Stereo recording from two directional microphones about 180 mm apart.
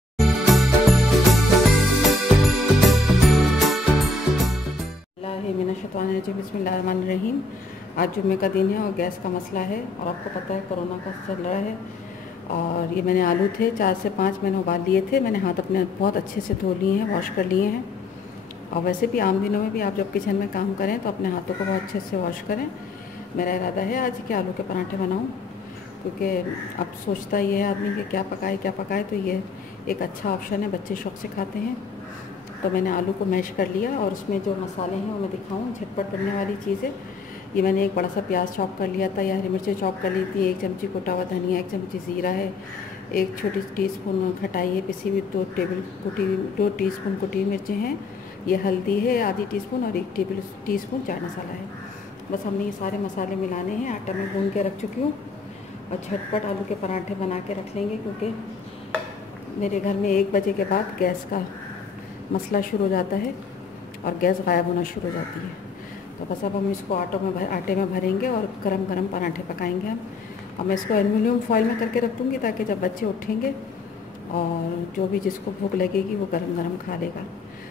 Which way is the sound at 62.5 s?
55° left (ahead or behind).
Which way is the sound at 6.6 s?
55° left (ahead or behind).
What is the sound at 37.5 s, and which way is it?
A woman's voice, 55° left (ahead or behind).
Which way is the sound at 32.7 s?
50° left (ahead or behind).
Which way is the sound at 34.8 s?
40° left (ahead or behind).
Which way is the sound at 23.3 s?
50° left (ahead or behind).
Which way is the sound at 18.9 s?
50° left (ahead or behind).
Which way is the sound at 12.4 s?
55° left (ahead or behind).